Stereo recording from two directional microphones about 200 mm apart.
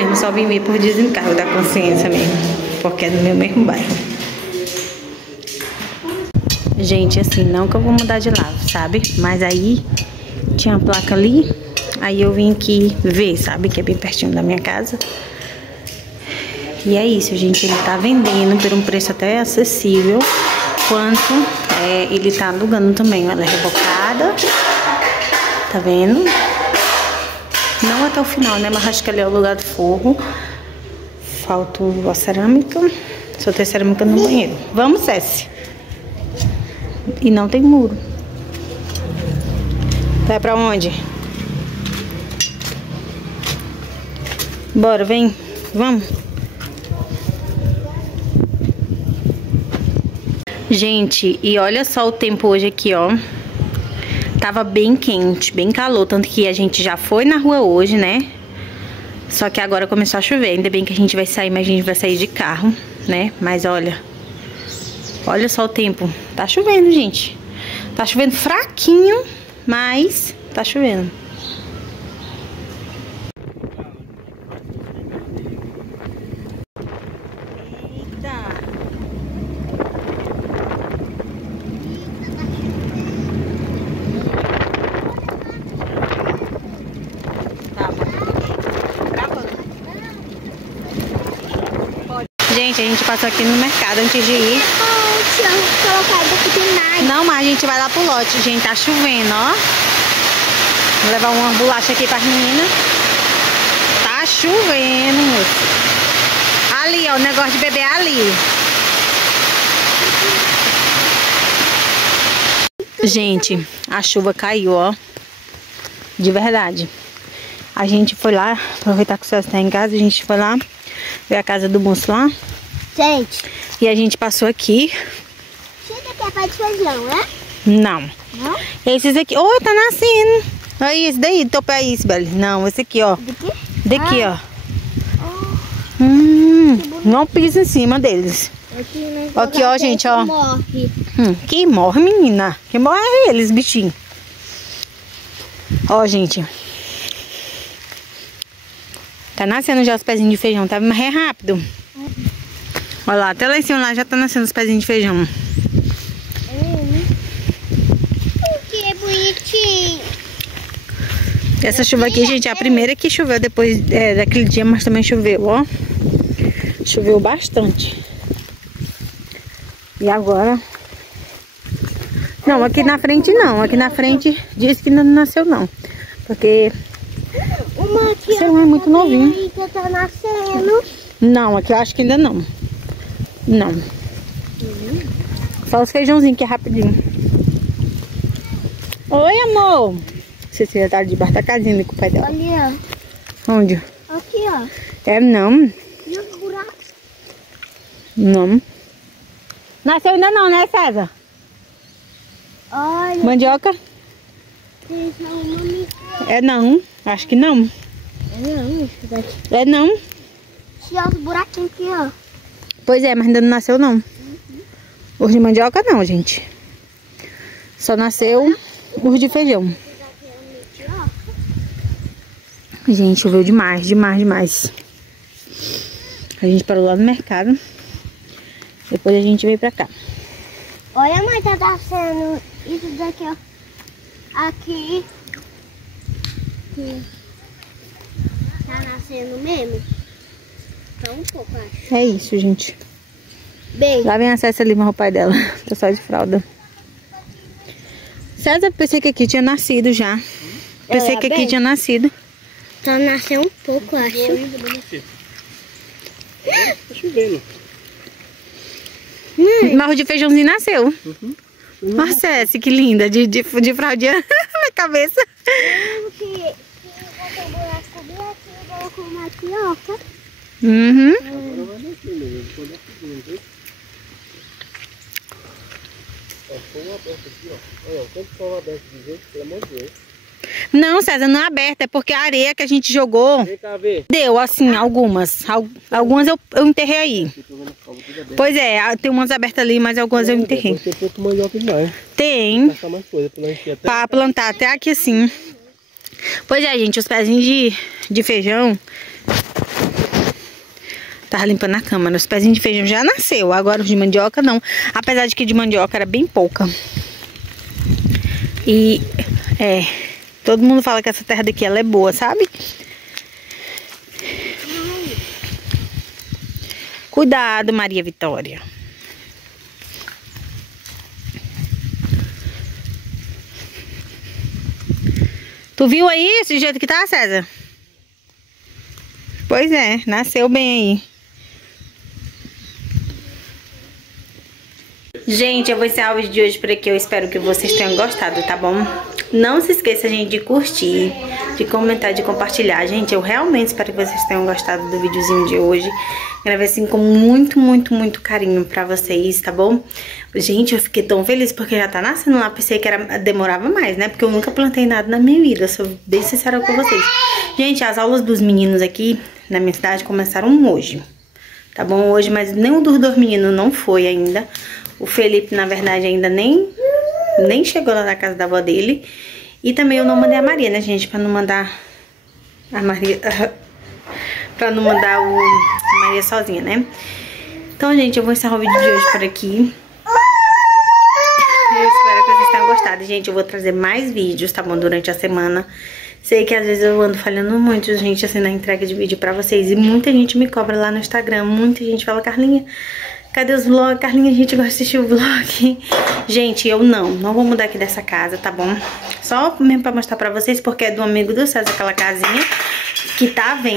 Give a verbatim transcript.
Eu só vim ver por desencargo da consciência mesmo, porque é do meu mesmo bairro. Gente, assim, não que eu vou mudar de lado, sabe? Mas aí tinha uma placa ali, aí eu vim aqui ver, sabe? Que é bem pertinho da minha casa. E é isso, gente, ele tá vendendo por um preço até acessível, quanto é, ele tá alugando também. Ela é rebocada, tá vendo? Não até o final, né, mas acho que ali é o lugar do forro. Falta a cerâmica, só tem cerâmica no banheiro. Vamos, Céci. E não tem muro. Vai pra onde? Bora, vem, vamos. Gente, e olha só o tempo hoje aqui, ó. Tava bem quente, bem calor, tanto que a gente já foi na rua hoje, né? Só que agora começou a chover, ainda bem que a gente vai sair, mas a gente vai sair de carro, né? Mas olha, olha só o tempo. Tá chovendo, gente. Tá chovendo fraquinho, mas tá chovendo. Gente, a gente passou aqui no mercado antes de ir. Oh, não, mas a gente vai lá pro lote. Gente, tá chovendo, ó. Vou levar uma bolacha aqui pras meninas. Tá chovendo, moço. Ali, ó, o negócio de beber ali. Gente, a chuva caiu, ó. De verdade. A gente foi lá, aproveitar que o César tá em casa, a gente foi lá. Ver a casa do moço lá. Gente. E a gente passou aqui. Esse daqui é pé de feijão, né? Não. Não? Esses aqui. Ô, oh, tá nascendo. Aí, esse daí, teu pé aí, Sibeli. Não, esse aqui, ó. Daqui? Daqui, ah. ó. Oh. Hum, não pisa em cima deles. Aqui, né? Aqui, ó, gente, ó. Morre. Hum, quem morre, menina? Quem morre é eles, bichinho. Ó, gente. Tá nascendo já os pezinhos de feijão, tá? Mas é rápido. Olha lá, até lá em cima lá já tá nascendo os pezinhos de feijão. Que é bonitinho. Essa chuva aqui, gente, é a primeira que choveu depois é, daquele dia, mas também choveu, ó. Choveu bastante. E agora... Não, aqui na frente não. Aqui na frente diz que não nasceu não. Porque... Uma aqui, você não é muito novinho. Aí que tá nascendo. Não, aqui eu acho que ainda não. Não. Uhum. Só os feijãozinhos que é rapidinho. Oi, amor. Cecília tá debaixo da casinha ali com o pai dela. Olha. Onde? Aqui, ó. É, não. E os buracos? Não. Nasceu ainda não, né, César? Olha. Mandioca? É não, acho que não. É não, é não. Tinha os buraquinhos aqui, ó. Pois é, mas ainda não nasceu não. Uhum. Os de mandioca não, gente. Só nasceu os de feijão. Gente, choveu demais, demais, demais. A gente parou lá no mercado. Depois a gente veio pra cá. Olha, mãe, tá nascendo isso daqui, ó. Aqui. Aqui. Tá nascendo mesmo? Tá um pouco, acho. É isso, gente. Beijo. Lá vem a César ali, mas o pai dela tá só de fralda. César, pensei que aqui tinha nascido já. Pensei é, que aqui bem. tinha nascido. Tá nascendo um pouco, acho. Tá chovendo. Hum. Mas o de feijãozinho nasceu. Uhum. Nossa, César, que linda. De, de, de fraldinha na cabeça. Uhum. Não, César, não é aberta, é porque a areia que a gente jogou deu, assim, algumas. Algumas eu, eu enterrei aí. Pois é, tem umas abertas ali, mas algumas eu enterrei. Tem. Pra plantar até aqui assim. Pois é, gente, os pezinhos de, de feijão. Tava limpando a câmera. Os pezinhos de feijão já nasceu. Agora os de mandioca não. Apesar de que de mandioca era bem pouca. E é. Todo mundo fala que essa terra daqui ela é boa, sabe? Cuidado, Maria Vitória. Tu viu aí esse jeito que tá, César? Pois é, nasceu bem aí. Gente, eu vou encerrar o vídeo de hoje por aqui. Eu espero que vocês tenham gostado, tá bom? Não se esqueça, gente, de curtir, de comentar, de compartilhar. Gente, eu realmente espero que vocês tenham gostado do videozinho de hoje. Gravei assim com muito, muito, muito carinho pra vocês, tá bom? Gente, eu fiquei tão feliz porque já tá nascendo lá. Pensei que era, demorava mais, né? Porque eu nunca plantei nada na minha vida. Eu sou bem sincera com vocês. Gente, as aulas dos meninos aqui na minha cidade começaram hoje. Tá bom? Hoje, mas nenhum dos dois meninos não foi ainda. O Felipe, na verdade, ainda nem, nem chegou lá na casa da avó dele. E também eu não mandei a Maria, né, gente? Pra não mandar a Maria... pra não mandar o, a Maria sozinha, né? Então, gente, eu vou encerrar o vídeo de hoje por aqui. Eu espero que vocês tenham gostado. Gente, eu vou trazer mais vídeos, tá bom? Durante a semana. Sei que às vezes eu ando falhando muito, gente, assim, na entrega de vídeo pra vocês. E muita gente me cobra lá no Instagram. Muita gente fala, Carlinha... Cadê os vlogs? Carlinha, a gente gosta de assistir o vlog. Gente, eu não. Não vou mudar aqui dessa casa, tá bom? Só mesmo pra mostrar pra vocês, porque é do amigo do César, aquela casinha que tá vendo.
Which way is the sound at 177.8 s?
35° right (ahead or behind).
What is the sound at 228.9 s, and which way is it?
Speech, 25° right (ahead or behind).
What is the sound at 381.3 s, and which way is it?
Speech, centre (ahead or behind).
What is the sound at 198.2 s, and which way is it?
Speech, 20° right (ahead or behind).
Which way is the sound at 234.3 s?
20° left (ahead or behind).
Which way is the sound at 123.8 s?
5° left (ahead or behind).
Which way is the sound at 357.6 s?
Centre (ahead or behind).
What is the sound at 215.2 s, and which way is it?
A woman's voice, 15° right (ahead or behind).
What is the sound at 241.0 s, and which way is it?
Speech, 40° left (ahead or behind).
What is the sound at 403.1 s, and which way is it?
Speech, 5° left (ahead or behind).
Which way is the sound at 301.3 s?
5° left (ahead or behind).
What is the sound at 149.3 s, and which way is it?
Speech, 5° left (ahead or behind).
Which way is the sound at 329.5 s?
10° left (ahead or behind).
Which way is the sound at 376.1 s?
Centre (ahead or behind).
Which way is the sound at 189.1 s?
25° right (ahead or behind).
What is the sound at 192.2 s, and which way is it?
Speech, 45° left (ahead or behind).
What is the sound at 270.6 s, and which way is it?
Speech, centre (ahead or behind).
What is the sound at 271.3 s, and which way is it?
Speech, 25° right (ahead or behind).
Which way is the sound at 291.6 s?
35° right (ahead or behind).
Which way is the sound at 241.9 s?
25° right (ahead or behind).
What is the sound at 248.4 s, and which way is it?
Speech, 20° right (ahead or behind).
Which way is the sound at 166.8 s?
20° right (ahead or behind).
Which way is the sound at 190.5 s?
20° right (ahead or behind).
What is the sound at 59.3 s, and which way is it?
Speech, 5° left (ahead or behind).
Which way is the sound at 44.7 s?
5° left (ahead or behind).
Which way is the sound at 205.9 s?
35° right (ahead or behind).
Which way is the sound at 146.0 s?
15° left (ahead or behind).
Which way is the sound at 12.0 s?
5° left (ahead or behind).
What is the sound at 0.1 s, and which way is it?
A woman's voice, centre (ahead or behind).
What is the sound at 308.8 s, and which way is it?
Speech, 5° left (ahead or behind).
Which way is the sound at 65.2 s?
5° left (ahead or behind).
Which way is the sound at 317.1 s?
10° left (ahead or behind).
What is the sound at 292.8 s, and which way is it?
Speech, 40° right (ahead or behind).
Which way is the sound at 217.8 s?
20° right (ahead or behind).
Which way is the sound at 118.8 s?
10° left (ahead or behind).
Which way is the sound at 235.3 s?
15° right (ahead or behind).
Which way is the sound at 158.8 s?
35° left (ahead or behind).